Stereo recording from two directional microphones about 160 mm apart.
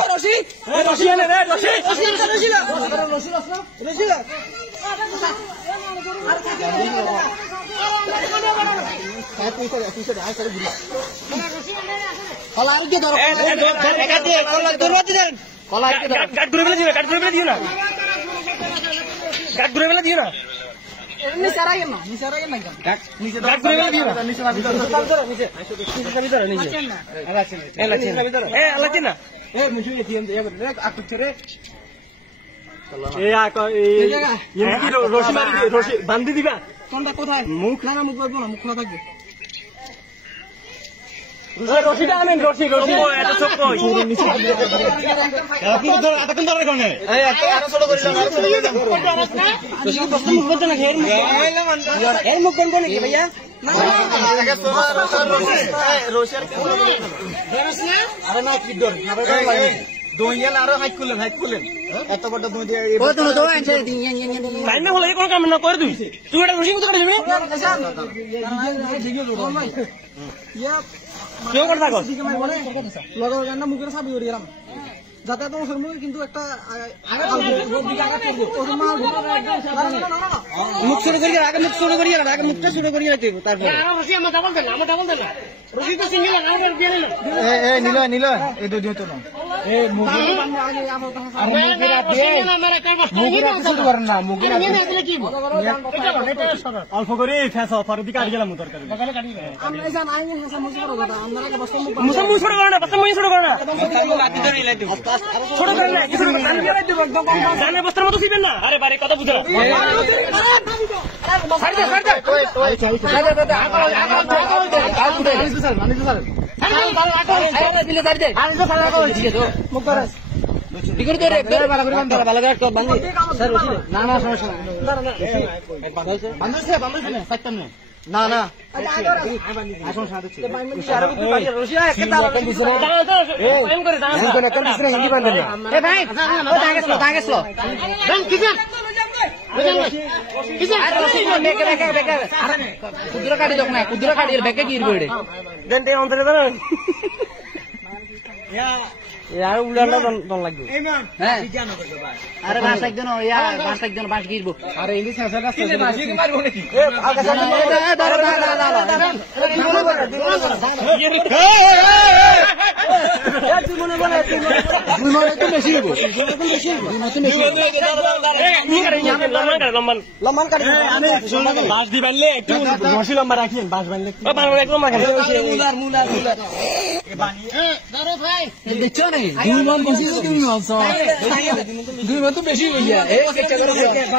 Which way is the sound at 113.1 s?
10° right (ahead or behind).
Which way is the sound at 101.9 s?
25° right (ahead or behind).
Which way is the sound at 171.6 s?
40° right (ahead or behind).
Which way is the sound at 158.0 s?
20° right (ahead or behind).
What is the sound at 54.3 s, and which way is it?
A man's voice, 10° right (ahead or behind).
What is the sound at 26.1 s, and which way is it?
A man's voice, 55° right (ahead or behind).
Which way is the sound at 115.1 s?
10° right (ahead or behind).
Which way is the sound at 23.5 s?
25° right (ahead or behind).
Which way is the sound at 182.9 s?
90° left.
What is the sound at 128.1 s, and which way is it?
Speech, centre (ahead or behind).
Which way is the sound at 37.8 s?
55° right (ahead or behind).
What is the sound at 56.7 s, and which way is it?
Speech, 45° left (ahead or behind).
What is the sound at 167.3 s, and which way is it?
A man's voice, 50° right (ahead or behind).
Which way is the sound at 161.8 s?
70° right (ahead or behind).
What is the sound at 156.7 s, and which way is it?
A man's voice, 15° right (ahead or behind).